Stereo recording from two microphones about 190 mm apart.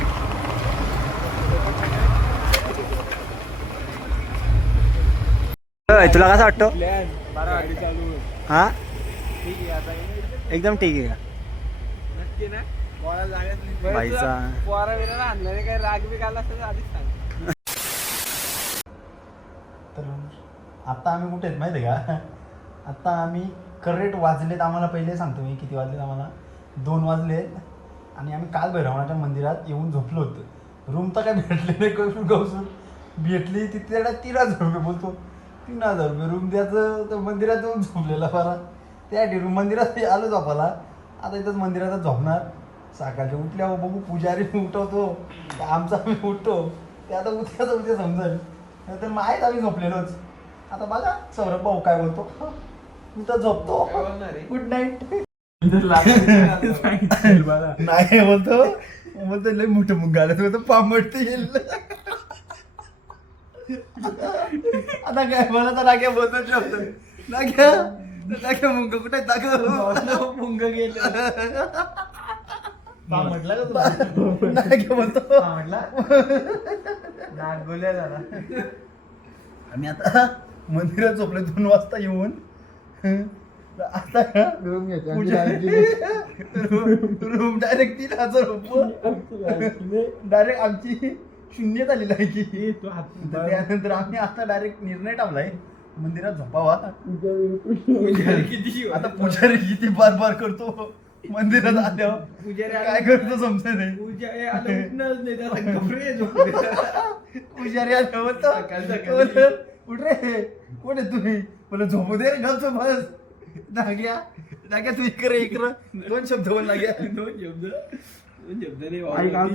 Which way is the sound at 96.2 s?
10° right (ahead or behind).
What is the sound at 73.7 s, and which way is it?
Speech, 10° left (ahead or behind).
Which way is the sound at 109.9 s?
15° right (ahead or behind).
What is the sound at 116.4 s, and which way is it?
A man's voice, 75° left (ahead or behind).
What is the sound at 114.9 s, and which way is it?
A man's voice, 10° left (ahead or behind).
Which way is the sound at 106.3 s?
Centre (ahead or behind).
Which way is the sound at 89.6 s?
15° right (ahead or behind).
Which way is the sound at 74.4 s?
10° right (ahead or behind).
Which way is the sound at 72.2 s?
Centre (ahead or behind).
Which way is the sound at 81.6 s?
Centre (ahead or behind).